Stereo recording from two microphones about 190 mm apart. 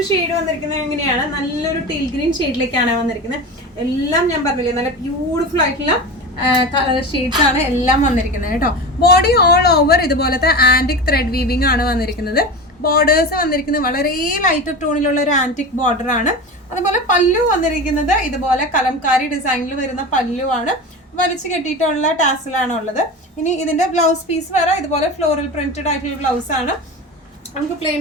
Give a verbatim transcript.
Shade വന്നിരിക്കുന്നത് എങ്ങനെയാണ്, നല്ലൊരു ടീൽ ഗ്രീൻ ഷെയ്ഡിലേക്കാണ് വന്നിരിക്കുന്നത്. എല്ലാം ഞാൻ പറഞ്ഞില്ലേ നല്ല ബ്യൂട്ടിഫുൾ ആയിട്ടുള്ള ഷെയ്ഡ്സ് ആണ് എല്ലാം വന്നിരിക്കുന്നത് കേട്ടോ. ബോഡി ഓൾ ഓവർ ഇതുപോലത്തെ ആന്റിക് ത്രെഡ് വീവിംഗ് ആണ് വന്നിരിക്കുന്നത്. ബോർഡേഴ്സ് വന്നിരിക്കുന്നത് വളരെ ലൈറ്റർ ടോണിലുള്ള ഒരു ആന്റിക് ബോർഡർ ആണ്. അതുപോലെ പല്ലു വന്നിരിക്കുന്നത് ഇതുപോലെ കലംകാരി ഡിസൈനിൽ വരുന്ന പല്ലു ആണ്, വലിച്ചു കെട്ടിയിട്ടുള്ള ടാസിലാണ് ഉള്ളത്. ഇനി ഇതിന്റെ ബ്ലൗസ് പീസ് വേറെ ഇതുപോലെ ഫ്ലോറൽ പ്രിന്റഡ് ആയിട്ടുള്ള ബ്ലൗസ് ആണ്. നമുക്ക് പ്ലെയിൻ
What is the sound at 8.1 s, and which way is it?
A woman's voice, 45° left (ahead or behind).